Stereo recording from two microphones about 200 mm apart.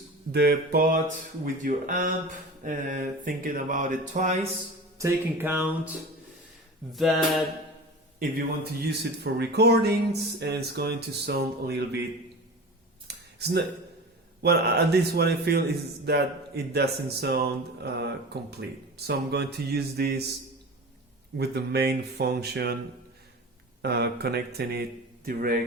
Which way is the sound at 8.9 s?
55° right (ahead or behind).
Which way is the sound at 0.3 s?
50° right (ahead or behind).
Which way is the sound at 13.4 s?
55° right (ahead or behind).